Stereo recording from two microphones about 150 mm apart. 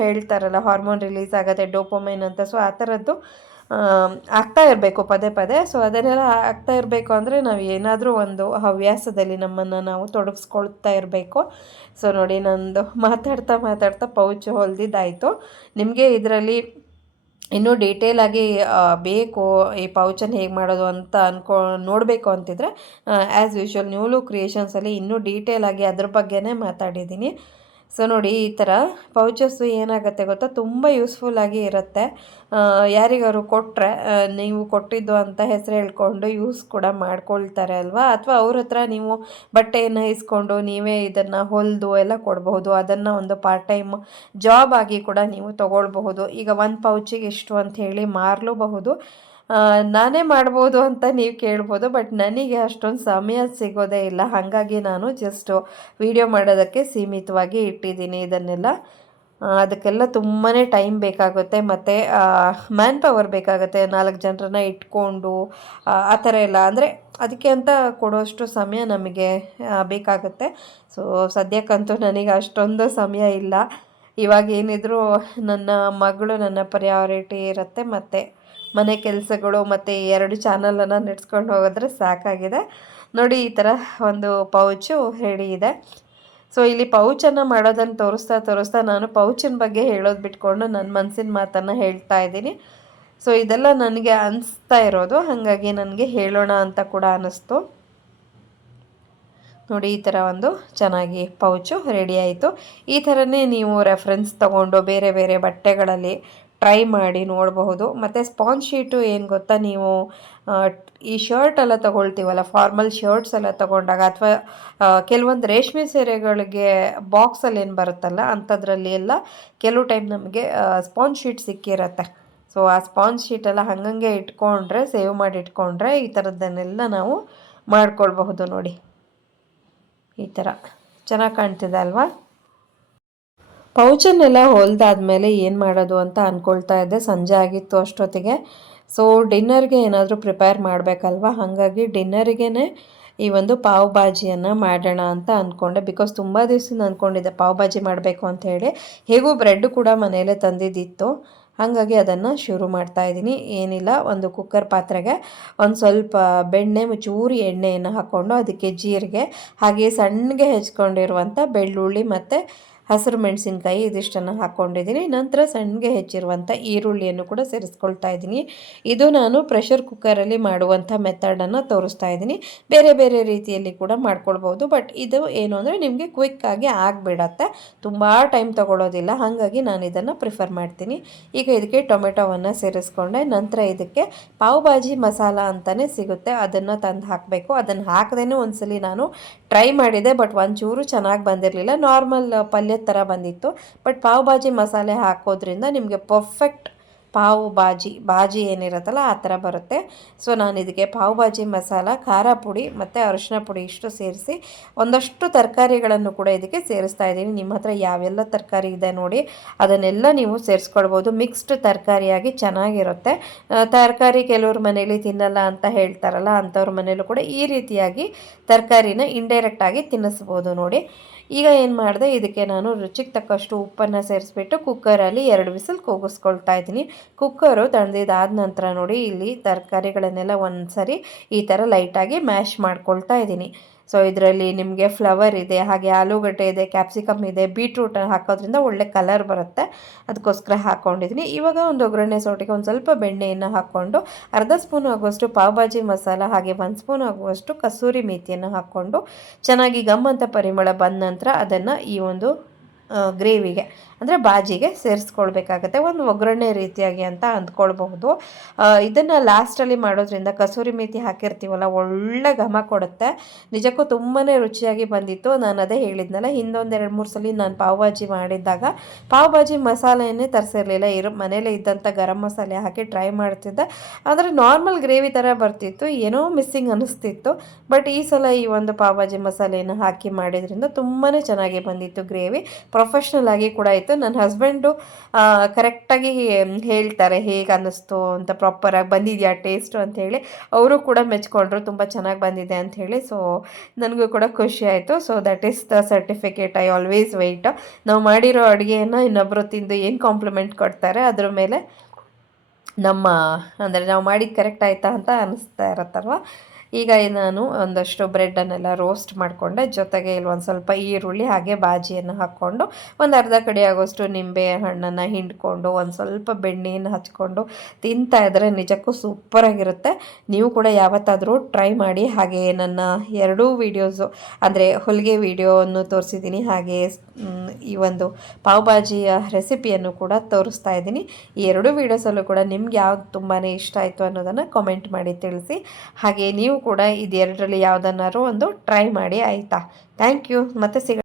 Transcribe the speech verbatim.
ಹೇಳ್ತಾರಲ್ಲ hormone release ಆಗುತ್ತೆ dopamine ಅಂತ. ಸೊ ಆ ಥರದ್ದು ಆಗ್ತಾ ಇರಬೇಕು ಪದೇ ಪದೇ. ಸೊ ಅದನ್ನೆಲ್ಲ ಆಗ್ತಾ ಇರಬೇಕು ಅಂದರೆ ನಾವು ಏನಾದರೂ ಒಂದು ಹವ್ಯಾಸದಲ್ಲಿ ನಮ್ಮನ್ನು ನಾವು ತೊಡಗಿಸ್ಕೊಳ್ತಾ ಇರಬೇಕು. ಸೊ ನೋಡಿ ನಂದು ಮಾತಾಡ್ತಾ ಮಾತಾಡ್ತಾ ಪೌಚ್ ಹೊಲ್ದಿದ್ದಾಯಿತು. ನಿಮಗೆ ಇದರಲ್ಲಿ ಇನ್ನೂ ಡೀಟೇಲಾಗಿ ಬೇಕು ಈ ಪೌಚನ್ನು ಹೇಗೆ ಮಾಡೋದು ಅಂತ ಅನ್ಕೊ ನೋಡಬೇಕು ಅಂತಿದ್ರೆ ಆ್ಯಸ್ ಯೂಶ್ವಲ್ ನ್ಯೂಲು ಕ್ರಿಯೇಷನ್ಸಲ್ಲಿ ಇನ್ನೂ ಡೀಟೇಲಾಗಿ ಅದ್ರ ಬಗ್ಗೆನೇ ಮಾತಾಡಿದ್ದೀನಿ. ಸೊ ನೋಡಿ ಈ ಥರ ಪೌಚಸ್ಸು ಏನಾಗುತ್ತೆ ಗೊತ್ತಾ, ತುಂಬ ಯೂಸ್ಫುಲ್ಲಾಗಿ ಇರುತ್ತೆ. ಯಾರಿಗಾದ್ರು ಕೊಟ್ಟರೆ ನೀವು ಕೊಟ್ಟಿದ್ದು ಅಂತ ಹೆಸರು ಹೇಳ್ಕೊಂಡು ಯೂಸ್ ಕೂಡ ಮಾಡ್ಕೊಳ್ತಾರೆ ಅಲ್ವಾ. ಅಥವಾ ಅವ್ರ ಹತ್ರ ನೀವು ಬಟ್ಟೆಯನ್ನು ಇಸ್ಕೊಂಡು ನೀವೇ ಇದನ್ನು ಹೊಲಿದು ಎಲ್ಲ ಕೊಡಬಹುದು. ಅದನ್ನು ಒಂದು ಪಾರ್ಟ್ ಟೈಮ್ ಜಾಬ್ ಆಗಿ ಕೂಡ ನೀವು ತೊಗೊಳ್ಬಹುದು. ಈಗ ಒಂದು ಪೌಚಿಗೆ ಎಷ್ಟು ಅಂತ ಹೇಳಿ ಮಾರಲೂಬಹುದು. ನಾನೇ ಮಾಡ್ಬೋದು ಅಂತ ನೀವು ಕೇಳ್ಬೋದು, ಬಟ್ ನನಗೆ ಅಷ್ಟೊಂದು ಸಮಯ ಸಿಗೋದೇ ಇಲ್ಲ. ಹಾಗಾಗಿ ನಾನು ಜಸ್ಟು ವಿಡಿಯೋ ಮಾಡೋದಕ್ಕೆ ಸೀಮಿತವಾಗಿ ಇಟ್ಟಿದ್ದೀನಿ ಇದನ್ನೆಲ್ಲ. ಅದಕ್ಕೆಲ್ಲ ತುಂಬಾ ಟೈಮ್ ಬೇಕಾಗುತ್ತೆ ಮತ್ತು ಮ್ಯಾನ್ ಪವರ್ ಬೇಕಾಗುತ್ತೆ. ನಾಲ್ಕು ಜನರನ್ನ ಇಟ್ಕೊಂಡು ಆ ಥರ ಎಲ್ಲ ಅಂದರೆ ಅದಕ್ಕೆ ಅಂತ ಕೊಡೋಷ್ಟು ಸಮಯ ನಮಗೆ ಬೇಕಾಗುತ್ತೆ. ಸೊ ಸದ್ಯಕ್ಕಂತೂ ನನಗೆ ಅಷ್ಟೊಂದು ಸಮಯ ಇಲ್ಲ. ಇವಾಗ ಏನಿದ್ರು ನನ್ನ ಮಗಳು ನನ್ನ ಪ್ರಯಾರಿಟಿ ಇರುತ್ತೆ, ಮತ್ತು ಮನೆ ಕೆಲಸಗಳು ಮತ್ತು ಎರಡು ಚಾನಲನ್ನು ನಡೆಸ್ಕೊಂಡು ಹೋಗಿದ್ರೆ ಸಾಕಾಗಿದೆ. ನೋಡಿ ಈ ಥರ ಒಂದು ಪೌಚು ರೆಡಿ ಇದೆ. ಸೊ ಇಲ್ಲಿ ಪೌಚನ್ನು ಮಾಡೋದನ್ನು ತೋರಿಸ್ತಾ ತೋರಿಸ್ತಾ ನಾನು ಪೌಚಿನ ಬಗ್ಗೆ ಹೇಳೋದು ಬಿಟ್ಕೊಂಡು ನನ್ನ ಮನಸ್ಸಿನ ಮಾತನ್ನು ಹೇಳ್ತಾ ಇದ್ದೀನಿ. ಸೊ ಇದೆಲ್ಲ ನನಗೆ ಅನಿಸ್ತಾ ಇರೋದು, ಹಾಗಾಗಿ ನನಗೆ ಹೇಳೋಣ ಅಂತ ಕೂಡ ಅನ್ನಿಸ್ತು. ನೋಡಿ ಈ ಥರ ಒಂದು ಚೆನ್ನಾಗಿ ಪೌಚು ರೆಡಿ ಆಯಿತು. ಈ ಥರನೇ ನೀವು ರೆಫರೆನ್ಸ್ ತೊಗೊಂಡು ಬೇರೆ ಬೇರೆ ಬಟ್ಟೆಗಳಲ್ಲಿ ಟ್ರೈ ಮಾಡಿ ನೋಡಬಹುದು. ಮತ್ತು ಸ್ಪಾಂಜ್ ಶೀಟು ಏನು ಗೊತ್ತಾ, ನೀವು ಈ ಶರ್ಟ್ ಎಲ್ಲ ತೊಗೊಳ್ತೀವಲ್ಲ, ಫಾರ್ಮಲ್ ಶರ್ಟ್ಸ್ ಎಲ್ಲ ತೊಗೊಂಡಾಗ ಅಥವಾ ಕೆಲವೊಂದು ರೇಷ್ಮೆ ಸೀರೆಗಳಿಗೆ ಬಾಕ್ಸಲ್ಲಿ ಏನು ಬರುತ್ತಲ್ಲ ಅಂಥದ್ರಲ್ಲಿ ಎಲ್ಲ ಕೆಲವು ಟೈಮ್ ನಮಗೆ ಸ್ಪಾಂಜ್ ಶೀಟ್ ಸಿಕ್ಕಿರುತ್ತೆ. ಸೊ ಆ ಸ್ಪಾಂಜ್ ಶೀಟೆಲ್ಲ ಹಂಗಂಗೆ ಇಟ್ಕೊಂಡ್ರೆ, ಸೇವ್ ಮಾಡಿ ಇಟ್ಕೊಂಡ್ರೆ ಈ ಥರದ್ದನ್ನೆಲ್ಲ ನಾವು ಮಾಡ್ಕೊಳ್ಬಹುದು. ನೋಡಿ ಈ ಥರ ಚೆನ್ನಾಗಿ ಕಾಣ್ತಿದೆ ಅಲ್ವಾ. ಪೌಚನ್ನೆಲ್ಲ ಹೊಲ್ದಾದ್ಮೇಲೆ ಏನು ಮಾಡೋದು ಅಂತ ಅಂದ್ಕೊಳ್ತಾ ಇದ್ದೆ. ಸಂಜೆ ಆಗಿತ್ತು ಅಷ್ಟೊತ್ತಿಗೆ. ಸೊ ಡಿನ್ನರ್ಗೆ ಏನಾದರೂ ಪ್ರಿಪೇರ್ ಮಾಡಬೇಕಲ್ವ, ಹಾಗಾಗಿ ಡಿನ್ನರಿಗೇ ಈ ಒಂದು ಪಾವ್ ಭಾಜಿಯನ್ನು ಮಾಡೋಣ ಅಂತ ಅಂದ್ಕೊಂಡೆ. ಬಿಕಾಸ್ ತುಂಬ ದಿವಸದಿಂದ ಅಂದ್ಕೊಂಡಿದ್ದೆ ಪಾವ್ ಭಾಜಿ ಮಾಡಬೇಕು ಅಂತ ಹೇಳಿ. ಹೇಗೂ ಬ್ರೆಡ್ ಕೂಡ ಮನೆಯಲ್ಲೇ ತಂದಿದ್ದಿತ್ತು, ಹಾಗಾಗಿ ಅದನ್ನು ಶುರು ಮಾಡ್ತಾಯಿದ್ದೀನಿ. ಏನಿಲ್ಲ, ಒಂದು ಕುಕ್ಕರ್ ಪಾತ್ರೆಗೆ ಒಂದು ಸ್ವಲ್ಪ ಬೆಣ್ಣೆ ಚೂರಿ ಎಣ್ಣೆಯನ್ನು ಹಾಕ್ಕೊಂಡು ಅದಕ್ಕೆ ಜೀರಿಗೆ ಹಾಗೆ ಸಣ್ಣಗೆ ಹೆಚ್ಕೊಂಡಿರುವಂಥ ಬೆಳ್ಳುಳ್ಳಿ ಮತ್ತು ಹಸಿರು ಮೆಣಸಿನ್ಕಾಯಿ ಇದಿಷ್ಟನ್ನು ಹಾಕ್ಕೊಂಡಿದ್ದೀನಿ. ನಂತರ ಸಣ್ಣಗೆ ಹೆಚ್ಚಿರುವಂಥ ಈರುಳ್ಳಿಯನ್ನು ಕೂಡ ಸೇರಿಸ್ಕೊಳ್ತಾ ಇದ್ದೀನಿ. ಇದು ನಾನು ಪ್ರೆಷರ್ ಕುಕ್ಕರಲ್ಲಿ ಮಾಡುವಂಥ ಮೆಥಡನ್ನು ತೋರಿಸ್ತಾ ಇದ್ದೀನಿ. ಬೇರೆ ಬೇರೆ ರೀತಿಯಲ್ಲಿ ಕೂಡ ಮಾಡ್ಕೊಳ್ಬೋದು, ಬಟ್ ಇದು ಏನು ಅಂದರೆ ನಿಮಗೆ ಕ್ವಿಕ್ಕಾಗಿ ಆಗಿಬಿಡತ್ತೆ, ತುಂಬ ಟೈಮ್ ತೊಗೊಳ್ಳೋದಿಲ್ಲ. ಹಾಗಾಗಿ ನಾನು ಇದನ್ನು ಪ್ರಿಫರ್ ಮಾಡ್ತೀನಿ. ಈಗ ಇದಕ್ಕೆ ಟೊಮೆಟೊವನ್ನು ಸೇರಿಸ್ಕೊಂಡೆ. ನಂತರ ಇದಕ್ಕೆ ಪಾವ್ ಭಾಜಿ ಮಸಾಲ ಅಂತಲೇ ಸಿಗುತ್ತೆ, ಅದನ್ನು ತಂದು ಹಾಕಬೇಕು. ಅದನ್ನು ಹಾಕದೇನೆ ಒಂದ್ಸಲಿ ನಾನು ಟ್ರೈ ಮಾಡಿದೆ, ಬಟ್ ಒಂಚೂರು ಚೆನ್ನಾಗಿ ಬಂದಿರಲಿಲ್ಲ, ನಾರ್ಮಲ್ ಪಲ್ಯದ ಥರ ಬಂದಿತ್ತು. ಬಟ್ ಪಾವ್ ಭಾಜಿ ಮಸಾಲೆ ಹಾಕೋದ್ರಿಂದ ನಿಮಗೆ ಪರ್ಫೆಕ್ಟ್ ಪಾವ್ ಭಾಜಿ ಭಾಜಿ ಏನಿರುತ್ತಲ್ಲ ಆ ಥರ ಬರುತ್ತೆ. ಸೊ ನಾನು ಇದಕ್ಕೆ ಪಾವ್ ಭಾಜಿ ಮಸಾಲ, ಖಾರ ಪುಡಿ ಮತ್ತು ಅರಿಶಿನ ಪುಡಿ ಇಷ್ಟು ಸೇರಿಸಿ ಒಂದಷ್ಟು ತರಕಾರಿಗಳನ್ನು ಕೂಡ ಇದಕ್ಕೆ ಸೇರಿಸ್ತಾ ಇದ್ದೀನಿ. ನಿಮ್ಮ ಹತ್ರ ಯಾವೆಲ್ಲ ತರಕಾರಿ ಇದೆ ನೋಡಿ ಅದನ್ನೆಲ್ಲ ನೀವು ಸೇರಿಸ್ಕೊಳ್ಬೋದು. ಮಿಕ್ಸ್ಡ್ ತರಕಾರಿಯಾಗಿ ಚೆನ್ನಾಗಿರುತ್ತೆ. ತರಕಾರಿ ಕೆಲವ್ರ ಮನೇಲಿ ತಿನ್ನಲ್ಲ ಅಂತ ಹೇಳ್ತಾರಲ್ಲ, ಅಂಥವ್ರ ಮನೇಲೂ ಕೂಡ ಈ ರೀತಿಯಾಗಿ ತರಕಾರಿನ ಇಂಡೈರೆಕ್ಟಾಗಿ ತಿನ್ನಿಸ್ಬೋದು ನೋಡಿ. ಈಗ ಏನು ಮಾಡಿದೆ, ಇದಕ್ಕೆ ನಾನು ರುಚಿಗೆ ತಕ್ಕಷ್ಟು ಉಪ್ಪನ್ನು ಸೇರಿಸ್ಬಿಟ್ಟು ಕುಕ್ಕರಲ್ಲಿ ಎರಡು ವಿಸಿಲ್ ಕೂಗಿಸ್ಕೊಳ್ತಾ ಇದ್ದೀನಿ. ಕುಕ್ಕರು ತಣ್ಣದಿದ್ದಾದ ನಂತರ ನೋಡಿ ಇಲ್ಲಿ ತರಕಾರಿಗಳನ್ನೆಲ್ಲ ಒಂದು ಸರಿ ಈ ಥರ ಲೈಟಾಗಿ ಮ್ಯಾಶ್ ಮಾಡ್ಕೊಳ್ತಾ ಇದ್ದೀನಿ. ಸೊ ಇದರಲ್ಲಿ ನಿಮಗೆ ಫ್ಲವರ್ ಇದೆ, ಹಾಗೆ ಆಲೂಗಡ್ಡೆ ಇದೆ, ಕ್ಯಾಪ್ಸಿಕಮ್ ಇದೆ, ಬೀಟ್ರೂಟ್ ಹಾಕೋದ್ರಿಂದ ಒಳ್ಳೆ ಕಲರ್ ಬರುತ್ತೆ, ಅದಕ್ಕೋಸ್ಕರ ಹಾಕ್ಕೊಂಡಿದ್ದೀನಿ. ಇವಾಗ ಒಂದು ಒಗ್ಗರಣೆ ಸೌಟಿಗೆ ಒಂದು ಸ್ವಲ್ಪ ಬೆಣ್ಣೆಯನ್ನು ಹಾಕ್ಕೊಂಡು ಅರ್ಧ ಸ್ಪೂನ್ ಆಗುವಷ್ಟು ಪಾವ್ ಭಾಜಿ ಮಸಾಲ ಹಾಗೆ ಒಂದು ಸ್ಪೂನ್ ಆಗುವಷ್ಟು ಕಸೂರಿ ಮೇಥಿಯನ್ನು ಹಾಕ್ಕೊಂಡು ಚೆನ್ನಾಗಿ ಗಮ್ ಅಂತ ಪರಿಮಳ ಬಂದ ನಂತರ ಅದನ್ನು ಈ ಒಂದು ಗ್ರೇವಿಗೆ ಅಂದರೆ ಬಾಜಿಗೆ ಸೇರಿಸ್ಕೊಳ್ಬೇಕಾಗತ್ತೆ, ಒಂದು ಒಗ್ಗರಣೆ ರೀತಿಯಾಗಿ ಅಂತ ಅಂದ್ಕೊಳ್ಬಹುದು. ಇದನ್ನು ಲಾಸ್ಟಲ್ಲಿ ಮಾಡೋದ್ರಿಂದ ಕಸೂರಿ ಮೇಥಿ ಹಾಕಿರ್ತೀವಲ್ಲ ಒಳ್ಳೆ ಘಮ ಕೊಡುತ್ತೆ, ನಿಜಕ್ಕೂ ತುಂಬಾ ರುಚಿಯಾಗಿ ಬಂದಿತ್ತು. ನಾನು ಅದೇ ಹೇಳಿದ್ನಲ್ಲ, ಹಿಂದೊಂದು ಎರಡು ಮೂರು ಸಲ ನಾನು ಪಾವ್ ಭಾಜಿ ಮಾಡಿದ್ದಾಗ ಪಾವ್ ಭಾಜಿ ಮಸಾಲೆಯನ್ನೇ ತರಿಸಿರಲಿಲ್ಲ, ಇರೋ ಮನೇಲೇ ಇದ್ದಂಥ ಗರಂ ಮಸಾಲೆ ಹಾಕಿ ಟ್ರೈ ಮಾಡ್ತಿದ್ದೆ, ಆದರೆ ನಾರ್ಮಲ್ ಗ್ರೇವಿ ಥರ ಬರ್ತಿತ್ತು, ಏನೋ ಮಿಸ್ಸಿಂಗ್ ಅನ್ನಿಸ್ತಿತ್ತು. ಬಟ್ ಈ ಸಲ ಈ ಒಂದು ಪಾವ್ ಭಾಜಿ ಮಸಾಲೆಯನ್ನು ಹಾಕಿ ಮಾಡಿದ್ರಿಂದ ತುಂಬಾ ಚೆನ್ನಾಗಿ ಬಂದಿತ್ತು ಗ್ರೇವಿ, ಪ್ರೊಫೆಷ್ನಲ್ ಆಗಿ ಕೂಡ ಇತ್ತು. ನನ್ನ ಹಸ್ಬೆಂಡು ಕರೆಕ್ಟಾಗಿ ಹೇಳ್ತಾರೆ ಹೇಗೆ ಅನ್ನಿಸ್ತು ಅಂತ, ಪ್ರಾಪರಾಗಿ ಬಂದಿದೆಯಾ ಟೇಸ್ಟು ಅಂಥೇಳಿ. ಅವರು ಕೂಡ ಮೆಚ್ಕೊಂಡ್ರು, ತುಂಬ ಚೆನ್ನಾಗಿ ಬಂದಿದೆ ಅಂಥೇಳಿ. ಸೊ ನನಗೂ ಕೂಡ ಖುಷಿ ಆಯಿತು. So that is the certificate I always weight. ನಾವು ಮಾಡಿರೋ ಅಡುಗೆಯನ್ನು ಇನ್ನೊಬ್ಬರು ತಿಂದು ಏನು ಕಾಂಪ್ಲಿಮೆಂಟ್ ಕೊಡ್ತಾರೆ ಅದ್ರ ಮೇಲೆ ನಮ್ಮ ಅಂದರೆ ನಾವು ಮಾಡಿದ್ದು ಕರೆಕ್ಟ್ ಆಯಿತಾ ಅಂತ ಅನ್ನಿಸ್ತಾ ಇರುತ್ತಲ್ವ. ಈಗ ನಾನು ಒಂದಷ್ಟು ಬ್ರೆಡ್ಡನ್ನೆಲ್ಲ ರೋಸ್ಟ್ ಮಾಡಿಕೊಂಡೆ, ಜೊತೆಗೆ ಇಲ್ಲಿ ಒಂದು ಸ್ವಲ್ಪ ಈರುಳ್ಳಿ ಹಾಗೆ ಬಾಜಿಯನ್ನು ಹಾಕ್ಕೊಂಡು ಒಂದು ಅರ್ಧ ಕಡೆ ಆಗೋಷ್ಟು ನಿಂಬೆ ಹಣ್ಣನ್ನು ಹಿಂಡ್ಕೊಂಡು ಒಂದು ಸ್ವಲ್ಪ ಬೆಣ್ಣೆಯನ್ನು ಹಚ್ಕೊಂಡು ತಿಂತಾ ಇದ್ದರೆ ನಿಜಕ್ಕೂ ಸೂಪರಾಗಿರುತ್ತೆ. ನೀವು ಕೂಡ ಯಾವತ್ತಾದರೂ ಟ್ರೈ ಮಾಡಿ. ಹಾಗೆ ನನ್ನ ಎರಡೂ ವೀಡಿಯೋಸು ಅಂದರೆ ಹೊಲಿಗೆ ವೀಡಿಯೋವನ್ನು ತೋರಿಸಿದ್ದೀನಿ, ಹಾಗೆ ಈ ಒಂದು ಪಾವ್ ಭಾಜಿಯ ರೆಸಿಪಿಯನ್ನು ಕೂಡ ತೋರಿಸ್ತಾ ಇದ್ದೀನಿ. ಈ ಎರಡೂ ವೀಡಿಯೋಸಲ್ಲೂ ಕೂಡ ನಿಮ್ಗೆ ಯಾವ್ದು ತುಂಬಾ ಇಷ್ಟ ಆಯಿತು ಅನ್ನೋದನ್ನು ಕಾಮೆಂಟ್ ಮಾಡಿ ತಿಳಿಸಿ. ಹಾಗೆ ನೀವು ಕೂಡ ಇದೆರಡರಲ್ಲಿ ಯಾವುದನ್ನಾರು ಒಂದು ಟ್ರೈ ಮಾಡಿ ಆಯಿತಾ. Thank you. ಮತ್ತೆ ಸಿಗ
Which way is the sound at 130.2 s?
30° right (ahead or behind).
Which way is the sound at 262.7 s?
30° right (ahead or behind).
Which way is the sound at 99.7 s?
25° right (ahead or behind).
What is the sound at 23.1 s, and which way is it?
A woman's voice, 45° right (ahead or behind).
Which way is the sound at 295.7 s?
25° right (ahead or behind).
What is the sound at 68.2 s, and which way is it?
A woman's voice, 30° right (ahead or behind).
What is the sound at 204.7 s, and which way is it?
A woman's voice, 30° right (ahead or behind).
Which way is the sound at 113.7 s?
30° right (ahead or behind).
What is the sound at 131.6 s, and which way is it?
A woman's voice, 20° right (ahead or behind).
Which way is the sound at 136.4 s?
30° right (ahead or behind).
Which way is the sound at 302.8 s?
20° right (ahead or behind).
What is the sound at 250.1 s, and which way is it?
Speech, 20° right (ahead or behind).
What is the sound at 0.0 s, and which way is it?
A woman's voice, 25° right (ahead or behind).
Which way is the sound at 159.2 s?
30° right (ahead or behind).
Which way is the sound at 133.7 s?
35° right (ahead or behind).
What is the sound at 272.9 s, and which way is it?
A woman's voice, 25° right (ahead or behind).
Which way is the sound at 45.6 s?
25° right (ahead or behind).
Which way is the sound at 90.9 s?
25° right (ahead or behind).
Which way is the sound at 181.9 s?
30° right (ahead or behind).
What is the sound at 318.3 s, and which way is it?
A woman's voice, 25° right (ahead or behind).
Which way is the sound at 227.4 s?
25° right (ahead or behind).